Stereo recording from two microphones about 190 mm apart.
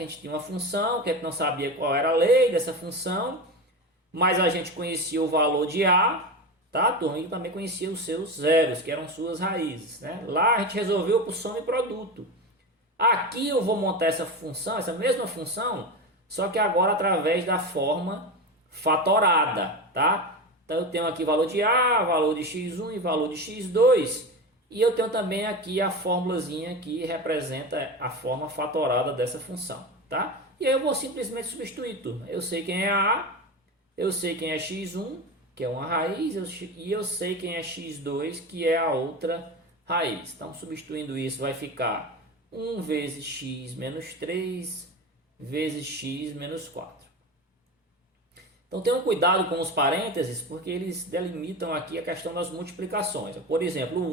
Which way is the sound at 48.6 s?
60° right (ahead or behind).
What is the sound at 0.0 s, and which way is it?
Speech, 60° right (ahead or behind).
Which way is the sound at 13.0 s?
60° right (ahead or behind).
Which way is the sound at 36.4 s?
55° right (ahead or behind).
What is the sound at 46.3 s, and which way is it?
Speech, 60° right (ahead or behind).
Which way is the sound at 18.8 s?
60° right (ahead or behind).